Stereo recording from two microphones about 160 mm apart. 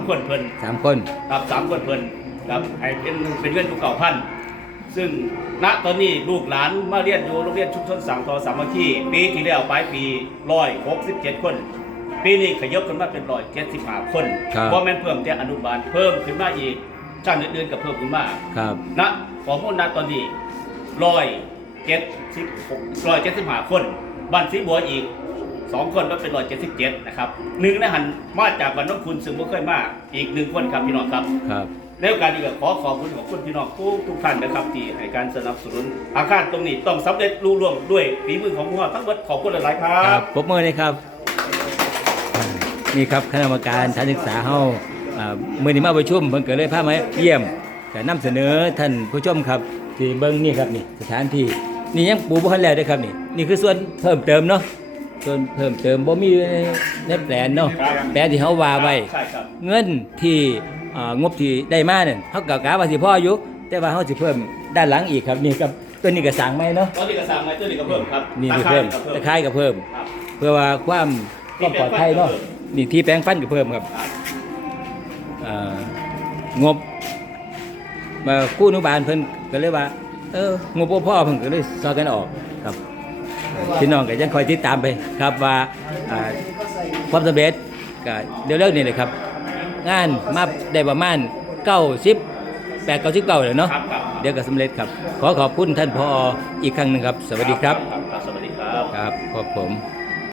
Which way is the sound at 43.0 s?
5° right (ahead or behind).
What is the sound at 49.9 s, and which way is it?
Speech, 30° right (ahead or behind).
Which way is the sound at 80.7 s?
Centre (ahead or behind).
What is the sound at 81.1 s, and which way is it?
A man's voice, 15° right (ahead or behind).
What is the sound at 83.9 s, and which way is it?
A man's voice, 10° right (ahead or behind).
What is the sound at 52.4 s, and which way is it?
A man's voice, 15° right (ahead or behind).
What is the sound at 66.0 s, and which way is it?
A man's voice, 15° right (ahead or behind).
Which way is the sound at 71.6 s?
40° left (ahead or behind).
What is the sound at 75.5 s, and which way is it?
A man's voice, 5° right (ahead or behind).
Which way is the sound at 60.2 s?
10° right (ahead or behind).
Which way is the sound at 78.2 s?
10° right (ahead or behind).